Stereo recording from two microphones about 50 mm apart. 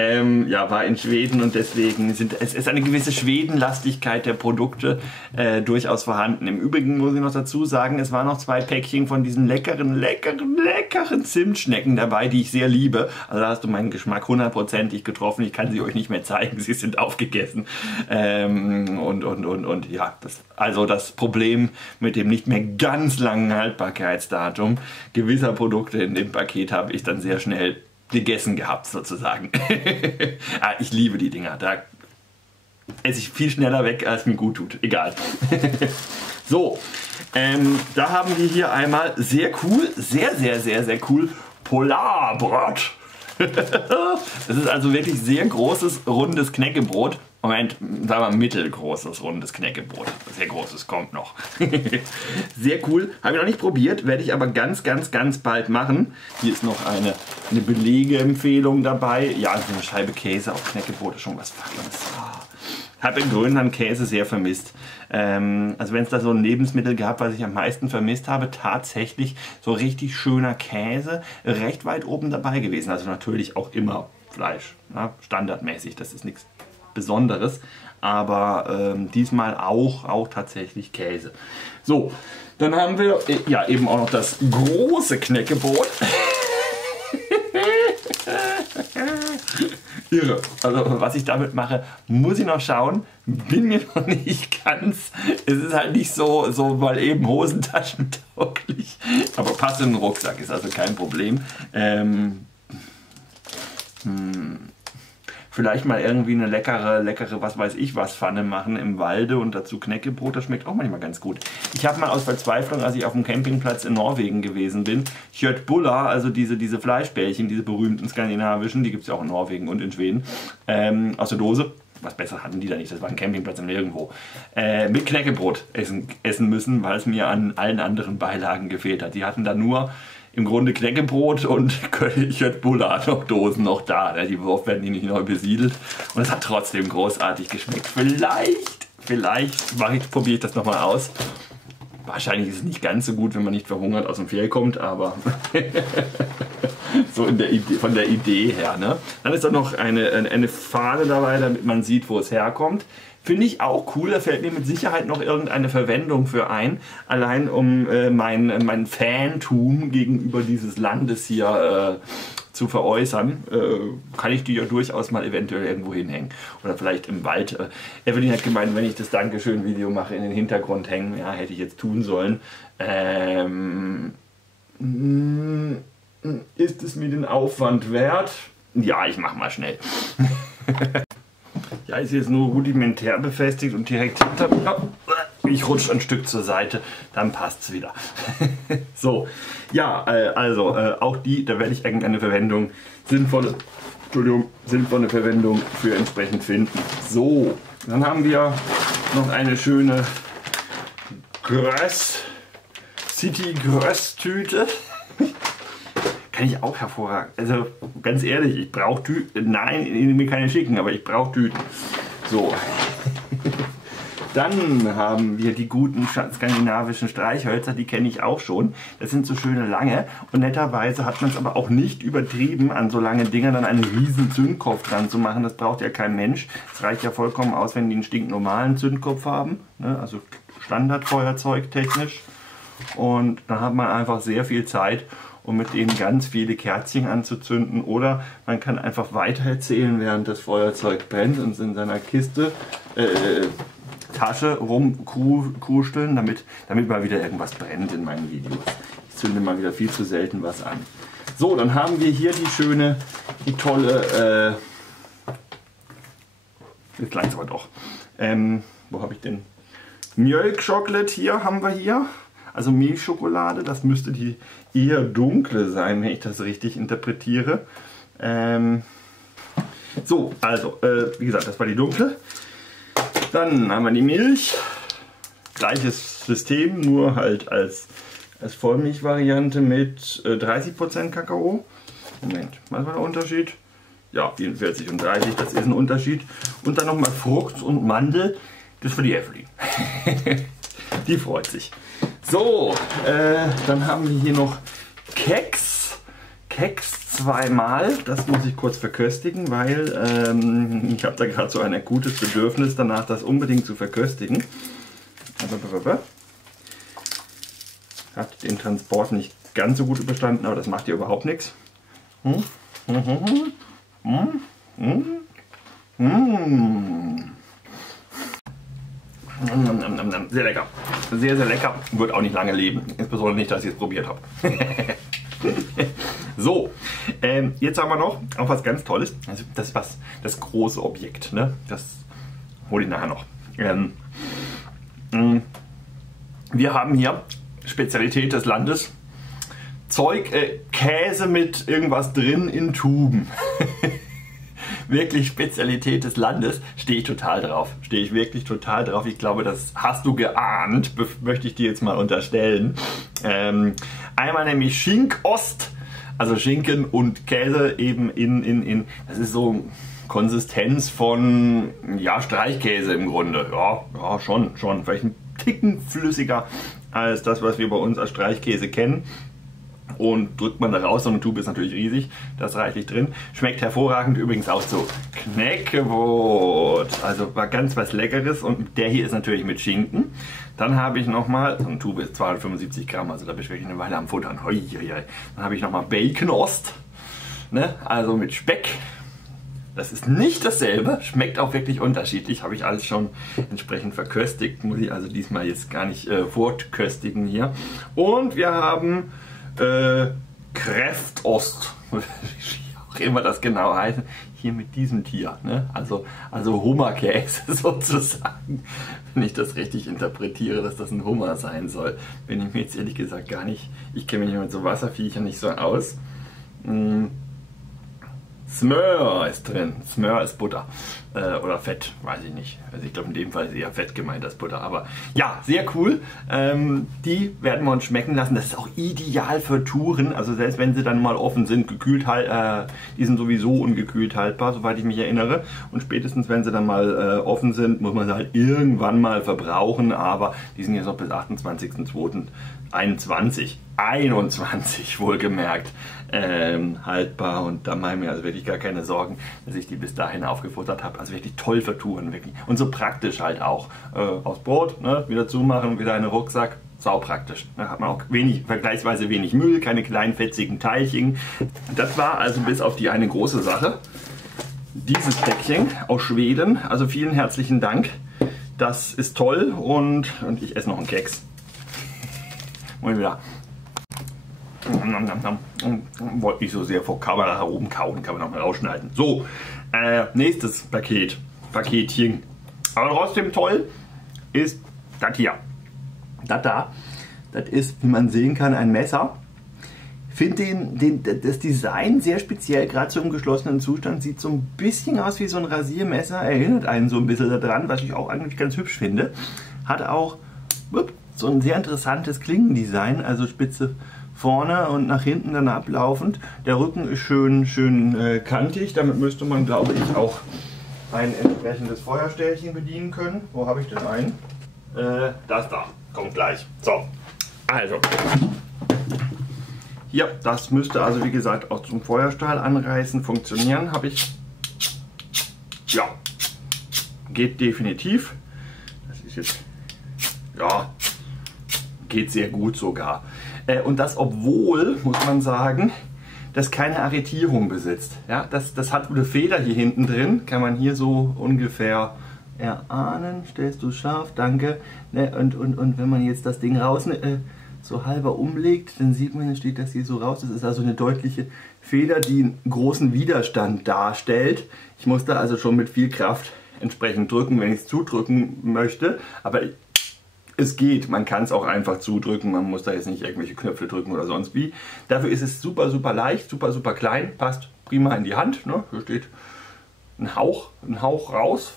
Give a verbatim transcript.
ähm, ja, war in Schweden und deswegen sind, es ist eine gewisse Schwedenlastigkeit der Produkte äh, durchaus vorhanden. Im Übrigen muss ich noch dazu sagen, es waren noch zwei Päckchen von diesen leckeren, leckeren, leckeren Zimtschnecken dabei, die ich sehr liebe. Also da hast du meinen Geschmack hundertprozentig getroffen. Ich kann sie euch nicht mehr zeigen, sie sind aufgegessen. Ähm, und, und, und, und ja, das, also das Problem mit dem nicht mehr ganz langen Haltbarkeitsdatum gewisser Produkte in dem Paket habe ich dann sehr schnell gegessen gehabt, sozusagen. ah, ich liebe die Dinger. Da esse ich viel schneller weg, als mir gut tut. Egal. so, ähm, da haben wir hier einmal sehr cool, sehr, sehr, sehr, sehr cool Polarbrot. Das ist also wirklich sehr großes, rundes Knäckebrot. Moment, sagen wir mittelgroßes, rundes Knäckebrot. Sehr großes kommt noch. Sehr cool. Habe ich noch nicht probiert, werde ich aber ganz, ganz, ganz bald machen. Hier ist noch eine, eine Belegeempfehlung dabei. Ja, so eine Scheibe Käse auf Knäckebrot ist schon was Feines. Habe in Grönland Käse sehr vermisst. Ähm, also wenn es da so ein Lebensmittel gab, was ich am meisten vermisst habe, tatsächlich so richtig schöner Käse, recht weit oben dabei gewesen. Also natürlich auch immer Fleisch, ja, standardmäßig, das ist nichts Besonderes, aber ähm, diesmal auch, auch tatsächlich Käse. So, dann haben wir äh, ja eben auch noch das große Knäckebrot. Irre. Also was ich damit mache, muss ich noch schauen. Bin mir noch nicht ganz. Es ist halt nicht so, so mal eben hosentaschentauglich. Aber passt in den Rucksack, ist also kein Problem. Ähm, hm. Vielleicht mal irgendwie eine leckere, leckere, was weiß ich was, Pfanne machen im Walde und dazu Knäckebrot, das schmeckt auch manchmal ganz gut. Ich habe mal aus Verzweiflung, als ich auf dem Campingplatz in Norwegen gewesen bin, Kjøttboller, also diese, diese Fleischbällchen, diese berühmten skandinavischen, die gibt es ja auch in Norwegen und in Schweden, ähm, aus der Dose. Was besser hatten die da nicht, das war ein Campingplatz im Nirgendwo. Äh, mit Knäckebrot essen, essen müssen, weil es mir an allen anderen Beilagen gefehlt hat. Die hatten da nur im Grunde Knäckebrot und Kjøttboller noch Dosen noch da. Die oft werden die nicht neu besiedelt. Und es hat trotzdem großartig geschmeckt. Vielleicht, vielleicht mache ich, probiere ich das nochmal aus. Wahrscheinlich ist es nicht ganz so gut, wenn man nicht verhungert aus dem Fjell kommt, aber so in der Idee, von der Idee her. Ne? Dann ist da noch eine, eine Fahne dabei, damit man sieht, wo es herkommt. Finde ich auch cool, da fällt mir mit Sicherheit noch irgendeine Verwendung für ein, allein um äh, mein, mein Fantum gegenüber dieses Landes hier zu veräußern, äh, kann ich die ja durchaus mal eventuell irgendwo hinhängen. Oder vielleicht im Wald. Äh, Evelyn hat gemeint, wenn ich das Dankeschön-Video mache, in den Hintergrund hängen. Ja, hätte ich jetzt tun sollen. Ähm, ist es mir den Aufwand wert? Ja, ich mach mal schnell. Ja, ist jetzt nur rudimentär befestigt und direkt hinter mir. Ich rutsche ein Stück zur Seite, dann passt es wieder. So, ja, äh, also äh, auch die, da werde ich irgendeine Verwendung, sinnvolle, Entschuldigung, sinnvolle Verwendung für entsprechend finden. So, dann haben wir noch eine schöne Gröss, City Gröss Tüte. Kann ich auch hervorragend. Also ganz ehrlich, ich brauche Tüten. Nein, mir keine schicken, aber ich brauche Tüten. So. Dann haben wir die guten skandinavischen Streichhölzer, die kenne ich auch schon. Das sind so schöne lange und netterweise hat man es aber auch nicht übertrieben, an so lange Dinger dann einen riesen Zündkopf dran zu machen. Das braucht ja kein Mensch. Es reicht ja vollkommen aus, wenn die einen stinknormalen Zündkopf haben, ne? Also Standardfeuerzeug technisch. Und dann hat man einfach sehr viel Zeit, um mit denen ganz viele Kerzchen anzuzünden, oder man kann einfach weiter erzählen, während das Feuerzeug brennt und es in seiner Kiste äh, Tasche rumkuscheln, damit, damit mal wieder irgendwas brennt in meinen Videos. Ich zünde mal wieder viel zu selten was an. So, dann haben wir hier die schöne, die tolle, äh, jetzt gleich aber doch, ähm, wo habe ich denn? Mjölk-Chocolate hier haben wir hier. Also Milchschokolade, das müsste die eher dunkle sein, wenn ich das richtig interpretiere. Ähm so, also, äh, wie gesagt, das war die dunkle. Dann haben wir die Milch. Gleiches System, nur halt als, als Vollmilchvariante mit äh, dreißig Prozent Kakao. Moment, was war der Unterschied? Ja, vierundvierzig und dreißig, das ist ein Unterschied. Und dann nochmal Frucht und Mandel, das ist für die Evelyn. Die freut sich. So, äh, dann haben wir hier noch Keks. Keks zweimal. Das muss ich kurz verköstigen, weil ähm, ich habe da gerade so ein akutes Bedürfnis danach, das unbedingt zu verköstigen. Hat den Transport nicht ganz so gut überstanden, aber das macht ja überhaupt nichts. Hm? Hm? Hm? Hm? Hm? Sehr lecker. Sehr, sehr lecker. Wird auch nicht lange leben. Insbesondere nicht, dass ich es probiert habe. So, ähm, jetzt haben wir noch auch was ganz Tolles. Also das was das große Objekt. Ne? Das hole ich nachher noch. Ähm, wir haben hier Spezialität des Landes. Zeug, äh, Käse mit irgendwas drin in Tuben. Wirklich Spezialität des Landes. Stehe ich total drauf. Stehe ich wirklich total drauf. Ich glaube, das hast du geahnt. Möchte ich dir jetzt mal unterstellen. Ähm, einmal nämlich Schinkost. Also Schinken und Käse eben in, in, in. Das ist so Konsistenz von ja, Streichkäse im Grunde. Ja, ja, schon, schon. Vielleicht ein Ticken flüssiger als das, was wir bei uns als Streichkäse kennen. Und drückt man da raus, so eine Tube ist natürlich riesig, da ist reichlich drin. Schmeckt hervorragend, übrigens auch so Knäckebrot. Also war ganz was Leckeres und der hier ist natürlich mit Schinken. Dann habe ich nochmal, so eine Tube ist zweihundertfünfundsiebzig Gramm, also da bin ich wirklich eine Weile am Futtern. Hoi, hoi, hoi. Dann habe ich nochmal Baconost, ne? Also mit Speck. Das ist nicht dasselbe, schmeckt auch wirklich unterschiedlich, habe ich alles schon entsprechend verköstigt. Muss ich also diesmal jetzt gar nicht äh, vorköstigen hier. Und wir haben Äh, Kräftost, wie auch immer das genau heißt, hier mit diesem Tier, ne? also, also Hummerkäse sozusagen, wenn ich das richtig interpretiere, dass das ein Hummer sein soll. Bin ich mir jetzt ehrlich gesagt gar nicht, ich kenne mich mit so Wasserviechern nicht so aus. Hm. Smör ist drin, Smör ist Butter äh, oder Fett, weiß ich nicht. Also ich glaube in dem Fall ist eher Fett gemeint als Butter, aber ja, sehr cool. Ähm, die werden wir uns schmecken lassen. Das ist auch ideal für Touren, also selbst wenn sie dann mal offen sind, gekühlt halt, äh, die sind sowieso ungekühlt haltbar, soweit ich mich erinnere. Und spätestens wenn sie dann mal äh, offen sind, muss man sie halt irgendwann mal verbrauchen, aber die sind jetzt noch bis achtundzwanzigsten zweiten einundzwanzig, einundzwanzig wohlgemerkt ähm, haltbar und da mache ich mir also wirklich gar keine Sorgen, dass ich die bis dahin aufgefuttert habe. Also wirklich toll für Touren, wirklich. Und so praktisch halt auch. Äh, aufs Brot, ne, wieder zumachen, wieder in den Rucksack. Sau praktisch. Da hat man auch wenig, vergleichsweise wenig Müll, keine kleinen fetzigen Teilchen. Das war also bis auf die eine große Sache. Dieses Päckchen aus Schweden. Also vielen herzlichen Dank. Das ist toll und, und ich esse noch einen Keks. Und wieder. Wollte nicht so sehr vor Kamera oben kauen, kann man auch mal rausschneiden. So, äh, nächstes Paket. Paketchen. Aber trotzdem toll ist das hier. Das da. Das ist, wie man sehen kann, ein Messer. Ich finde den, den, das Design sehr speziell, gerade so im geschlossenen Zustand. Sieht so ein bisschen aus wie so ein Rasiermesser. Erinnert einen so ein bisschen daran, was ich auch eigentlich ganz hübsch finde. Hat auch so ein sehr interessantes Klingendesign, also Spitze vorne und nach hinten dann ablaufend. Der Rücken ist schön, schön äh, kantig, damit müsste man, glaube ich, auch ein entsprechendes Feuerstählchen bedienen können. Wo habe ich denn einen? Äh, das da, kommt gleich. So, also, hier, das müsste also wie gesagt auch zum Feuerstahl anreißen funktionieren, habe ich, ja, geht definitiv. Das ist jetzt, ja, geht sehr gut sogar. Äh, und das obwohl, muss man sagen, das keine Arretierung besitzt. Ja, das, das hat eine Feder hier hinten drin, kann man hier so ungefähr erahnen. Stellst du scharf, danke. Ne, und, und, und wenn man jetzt das Ding raus äh, so halber umlegt, dann sieht man, dann steht das hier so raus. Das ist also eine deutliche Feder, die einen großen Widerstand darstellt. Ich muss da also schon mit viel Kraft entsprechend drücken, wenn ich es zudrücken möchte. Aber es geht, man kann es auch einfach zudrücken, man muss da jetzt nicht irgendwelche Knöpfe drücken oder sonst wie. Dafür ist es super, super leicht, super, super klein, passt prima in die Hand. Ne? Hier steht ein Hauch, ein Hauch raus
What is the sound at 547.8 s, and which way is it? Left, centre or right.
Speech, left.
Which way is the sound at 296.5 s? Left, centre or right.
Left.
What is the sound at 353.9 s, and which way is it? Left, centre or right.
Speech, left.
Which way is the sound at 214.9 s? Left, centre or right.
Left.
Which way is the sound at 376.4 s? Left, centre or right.
Left.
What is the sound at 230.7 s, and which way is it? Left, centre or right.
Speech, left.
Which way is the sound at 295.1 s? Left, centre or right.
Left.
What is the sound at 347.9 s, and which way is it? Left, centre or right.
Speech, left.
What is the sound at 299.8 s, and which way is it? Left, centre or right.
Speech, left.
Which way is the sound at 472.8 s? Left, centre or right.
Left.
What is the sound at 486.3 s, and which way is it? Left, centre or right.
Speech, left.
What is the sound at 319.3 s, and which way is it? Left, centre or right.
Speech, left.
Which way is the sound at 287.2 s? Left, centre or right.
Left.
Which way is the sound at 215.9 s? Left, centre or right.
Left.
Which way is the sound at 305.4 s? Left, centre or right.
Centre.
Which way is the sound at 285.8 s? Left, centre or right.
Left.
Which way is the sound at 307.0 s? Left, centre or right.
Centre.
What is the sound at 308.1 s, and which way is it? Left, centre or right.
Speech, centre.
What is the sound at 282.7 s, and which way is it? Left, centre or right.
Speech, left.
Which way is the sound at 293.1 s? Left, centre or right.
Left.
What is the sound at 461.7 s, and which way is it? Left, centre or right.
Speech, centre.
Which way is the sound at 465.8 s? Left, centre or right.
Left.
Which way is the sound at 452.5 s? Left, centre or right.
Left.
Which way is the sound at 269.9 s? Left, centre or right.
Left.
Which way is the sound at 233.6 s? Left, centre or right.
Left.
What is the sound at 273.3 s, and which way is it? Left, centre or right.
Speech, left.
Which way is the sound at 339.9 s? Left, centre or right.
Left.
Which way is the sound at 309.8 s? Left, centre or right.
Centre.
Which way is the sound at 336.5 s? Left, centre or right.
Left.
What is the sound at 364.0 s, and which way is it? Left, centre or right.
Speech, left.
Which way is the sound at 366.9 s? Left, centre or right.
Left.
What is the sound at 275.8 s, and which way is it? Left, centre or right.
Speech, left.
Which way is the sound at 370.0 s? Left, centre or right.
Left.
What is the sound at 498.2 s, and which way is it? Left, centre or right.
Speech, left.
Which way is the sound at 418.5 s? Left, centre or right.
Left.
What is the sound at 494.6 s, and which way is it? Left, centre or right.
Speech, left.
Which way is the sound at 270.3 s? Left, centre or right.
Left.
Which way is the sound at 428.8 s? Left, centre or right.
Left.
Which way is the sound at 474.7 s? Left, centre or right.
Left.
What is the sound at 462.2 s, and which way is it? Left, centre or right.
Speech, left.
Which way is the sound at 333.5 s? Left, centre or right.
Left.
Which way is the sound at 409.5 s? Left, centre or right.
Left.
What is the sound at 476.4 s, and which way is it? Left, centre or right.
Speech, left.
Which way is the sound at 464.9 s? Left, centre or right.
Right.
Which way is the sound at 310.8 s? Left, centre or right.
Left.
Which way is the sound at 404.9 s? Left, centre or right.
Left.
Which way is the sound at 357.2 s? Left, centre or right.
Left.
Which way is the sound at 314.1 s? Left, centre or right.
Left.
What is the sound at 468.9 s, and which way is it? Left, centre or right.
Speech, left.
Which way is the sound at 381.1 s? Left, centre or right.
Left.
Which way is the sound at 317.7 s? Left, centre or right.
Left.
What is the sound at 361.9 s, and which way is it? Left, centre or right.
Speech, left.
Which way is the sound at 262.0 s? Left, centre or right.
Left.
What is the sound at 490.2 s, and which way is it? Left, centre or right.
Speech, left.